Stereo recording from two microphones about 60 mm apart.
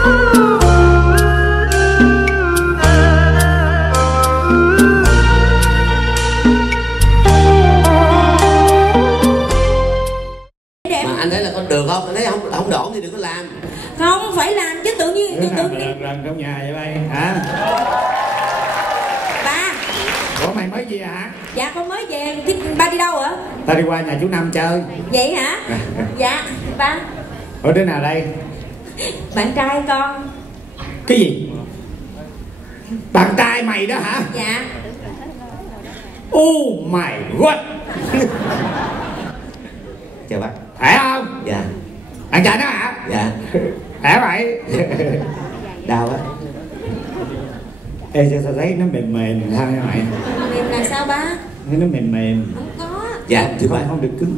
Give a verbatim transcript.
Anh thấy là có được không? Anh thấy không không đổn thì đừng có làm. Không phải làm chứ tự nhiên tự tự lần lần trong nhà vậy bay hả? Ba. Ủa mày mới về hả? Dạ con mới về. Chứ ba đi đâu hả? Ta đi qua nhà chú Năm chơi. Vậy hả? Dạ ba. Ủa đứa nào đây? Bạn trai con. Cái gì? Bạn trai mày đó hả? Dạ. Oh my god. Chào bác. Khỏe không? Dạ. Bạn trai đó hả? Dạ. Khỏe vậy? Đau á. Ê sao, sao thấy nó mềm mềm sao nha mày? Mềm là sao bác? Thấy nó mềm mềm. Không có. Dạ thưa bác. Không được cứng.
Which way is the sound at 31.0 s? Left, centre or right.
Left.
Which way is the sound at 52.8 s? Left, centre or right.
Centre.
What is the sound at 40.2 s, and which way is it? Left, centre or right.
Music, centre.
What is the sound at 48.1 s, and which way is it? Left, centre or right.
A man's voice, left.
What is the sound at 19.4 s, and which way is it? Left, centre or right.
Applause, left.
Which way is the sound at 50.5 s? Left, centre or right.
Centre.